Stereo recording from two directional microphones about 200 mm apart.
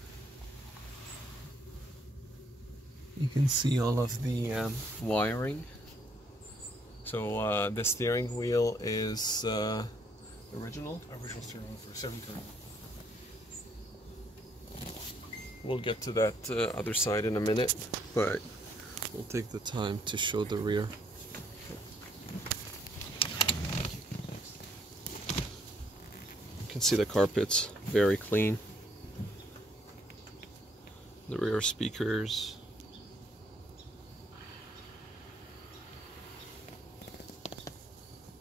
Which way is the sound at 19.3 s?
20° right (ahead or behind).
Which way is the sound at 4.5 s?
Centre (ahead or behind).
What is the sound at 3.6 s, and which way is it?
Speech, 20° right (ahead or behind).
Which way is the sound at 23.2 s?
25° left (ahead or behind).